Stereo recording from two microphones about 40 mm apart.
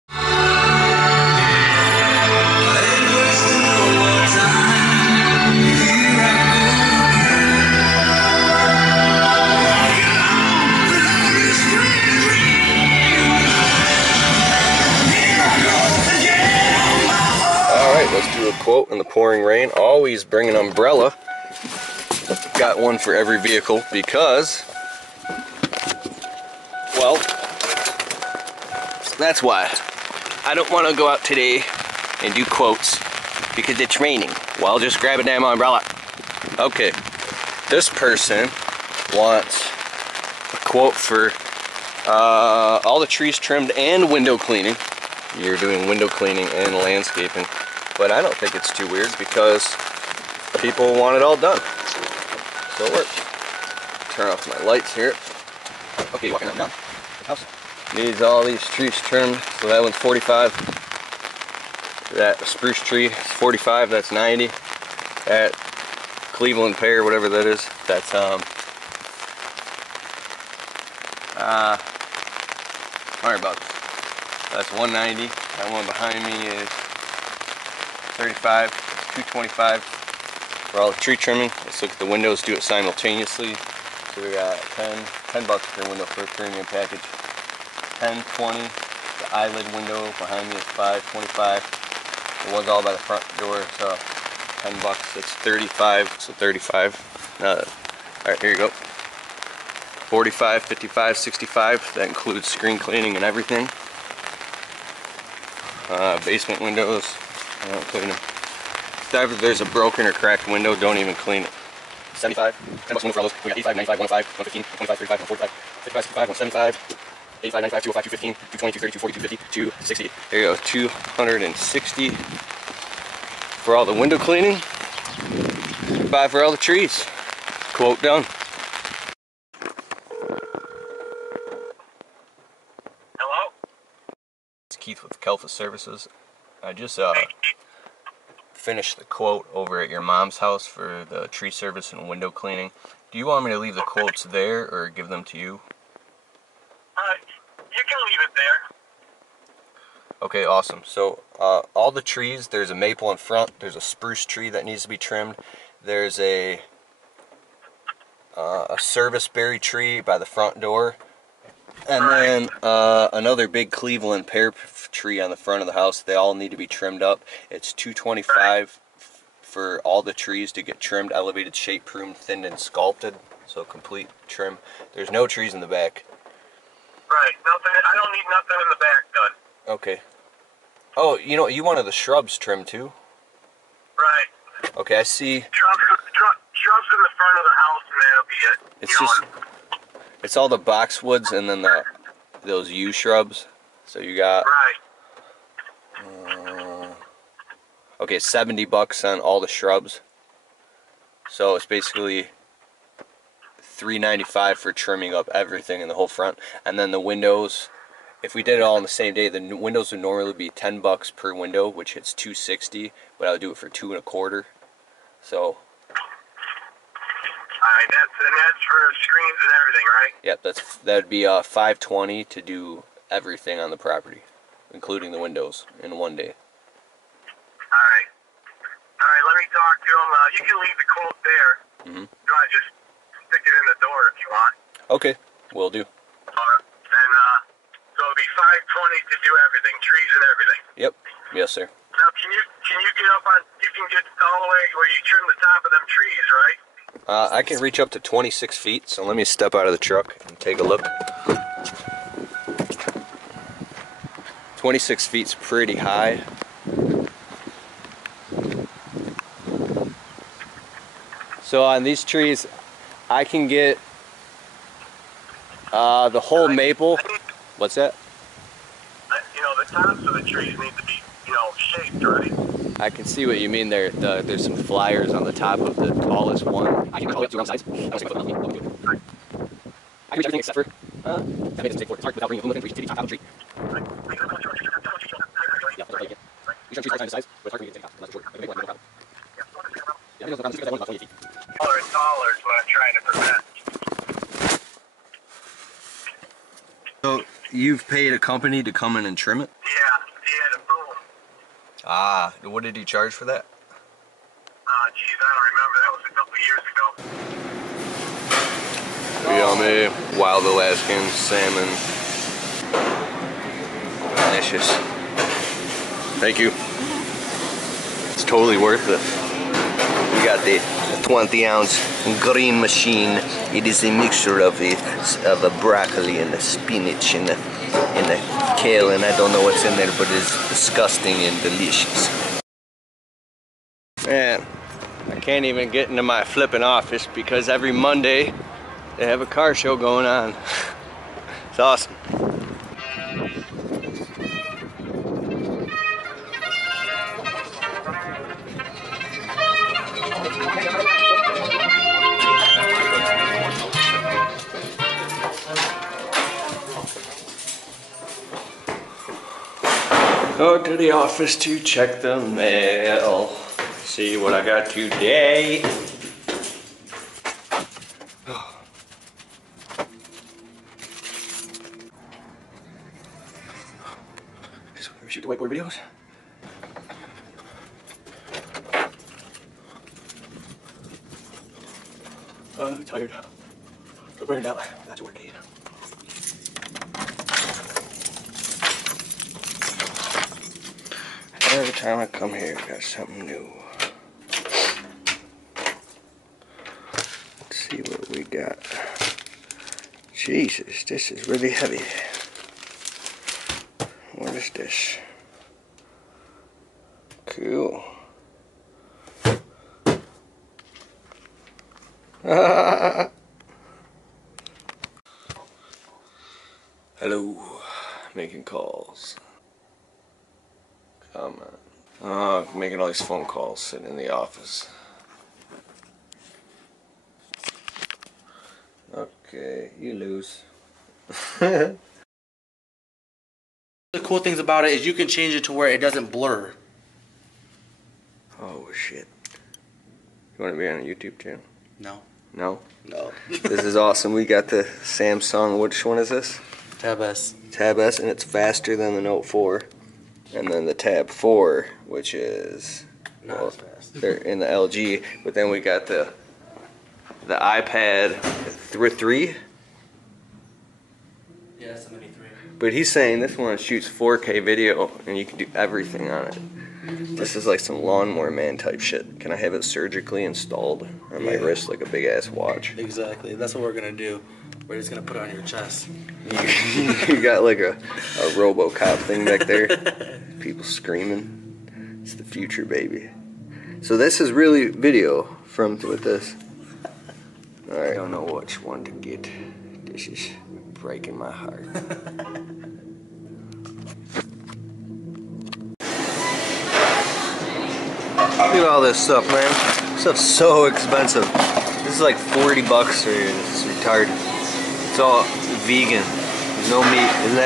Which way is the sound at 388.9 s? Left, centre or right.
Centre.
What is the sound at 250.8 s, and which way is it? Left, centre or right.
Speech, centre.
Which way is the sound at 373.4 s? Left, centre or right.
Centre.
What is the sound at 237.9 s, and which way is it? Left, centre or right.
Speech, centre.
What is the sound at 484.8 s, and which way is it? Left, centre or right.
Speech, centre.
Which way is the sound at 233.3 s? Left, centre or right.
Centre.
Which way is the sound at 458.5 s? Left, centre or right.
Left.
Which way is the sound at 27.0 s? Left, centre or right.
Centre.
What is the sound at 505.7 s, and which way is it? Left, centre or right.
Air conditioning, centre.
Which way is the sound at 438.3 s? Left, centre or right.
Centre.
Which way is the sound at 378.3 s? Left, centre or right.
Centre.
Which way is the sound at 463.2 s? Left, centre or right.
Left.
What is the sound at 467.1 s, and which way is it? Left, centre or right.
Speech, centre.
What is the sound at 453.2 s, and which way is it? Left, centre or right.
Speech, centre.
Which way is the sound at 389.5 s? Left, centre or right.
Centre.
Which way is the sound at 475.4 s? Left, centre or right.
Left.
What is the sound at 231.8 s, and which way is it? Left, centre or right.
Speech, centre.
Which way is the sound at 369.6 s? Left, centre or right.
Centre.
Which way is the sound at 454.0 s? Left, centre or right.
Centre.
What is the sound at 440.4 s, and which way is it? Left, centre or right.
Speech, centre.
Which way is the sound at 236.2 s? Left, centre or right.
Centre.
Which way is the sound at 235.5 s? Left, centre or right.
Centre.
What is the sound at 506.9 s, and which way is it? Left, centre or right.
Speech, centre.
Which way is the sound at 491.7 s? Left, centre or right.
Right.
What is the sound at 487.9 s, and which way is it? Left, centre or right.
Speech, centre.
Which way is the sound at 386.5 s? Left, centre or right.
Centre.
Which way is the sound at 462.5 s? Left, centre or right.
Centre.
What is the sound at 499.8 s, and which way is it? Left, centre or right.
Speech, centre.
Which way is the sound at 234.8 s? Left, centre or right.
Right.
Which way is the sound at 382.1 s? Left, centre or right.
Centre.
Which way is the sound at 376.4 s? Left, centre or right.
Centre.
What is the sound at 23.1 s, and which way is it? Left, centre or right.
Speech, centre.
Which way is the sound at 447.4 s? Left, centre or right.
Centre.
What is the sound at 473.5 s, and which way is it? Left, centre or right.
Speech, centre.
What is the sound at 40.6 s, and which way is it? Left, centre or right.
Speech, centre.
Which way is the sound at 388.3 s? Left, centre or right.
Centre.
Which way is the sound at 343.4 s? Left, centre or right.
Centre.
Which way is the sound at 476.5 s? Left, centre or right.
Centre.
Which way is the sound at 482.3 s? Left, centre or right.
Centre.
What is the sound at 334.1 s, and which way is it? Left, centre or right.
Speech, left.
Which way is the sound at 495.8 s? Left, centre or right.
Centre.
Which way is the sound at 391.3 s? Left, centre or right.
Centre.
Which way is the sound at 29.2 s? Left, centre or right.
Centre.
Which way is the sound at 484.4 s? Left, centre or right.
Centre.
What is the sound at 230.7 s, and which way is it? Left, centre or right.
Speech, centre.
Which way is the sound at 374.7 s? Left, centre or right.
Centre.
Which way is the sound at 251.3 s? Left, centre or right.
Centre.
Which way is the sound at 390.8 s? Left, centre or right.
Centre.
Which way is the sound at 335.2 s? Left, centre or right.
Centre.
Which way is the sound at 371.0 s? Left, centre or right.
Right.